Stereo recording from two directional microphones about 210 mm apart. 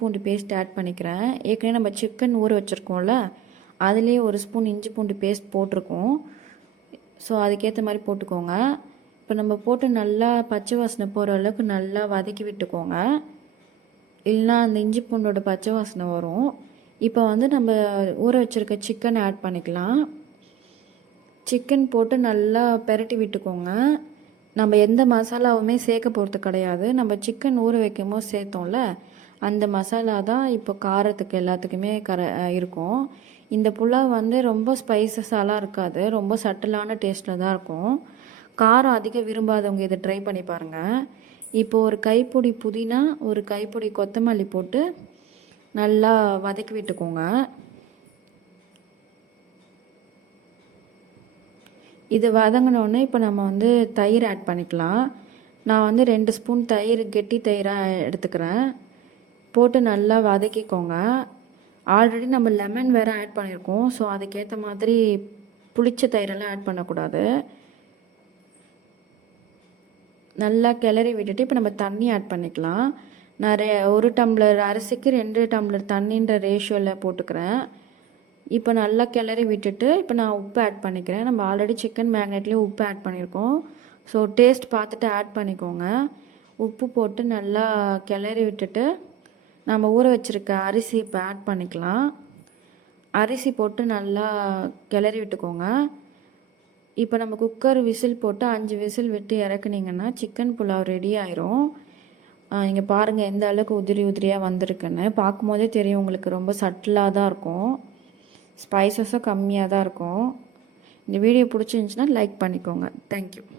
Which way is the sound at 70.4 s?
35° right (ahead or behind).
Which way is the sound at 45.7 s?
40° right (ahead or behind).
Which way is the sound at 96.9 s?
35° right (ahead or behind).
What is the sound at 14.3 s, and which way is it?
Speech, 35° right (ahead or behind).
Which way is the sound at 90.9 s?
40° right (ahead or behind).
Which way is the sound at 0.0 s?
35° right (ahead or behind).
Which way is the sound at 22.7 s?
35° right (ahead or behind).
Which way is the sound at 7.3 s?
35° right (ahead or behind).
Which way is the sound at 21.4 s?
35° right (ahead or behind).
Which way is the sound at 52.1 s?
35° right (ahead or behind).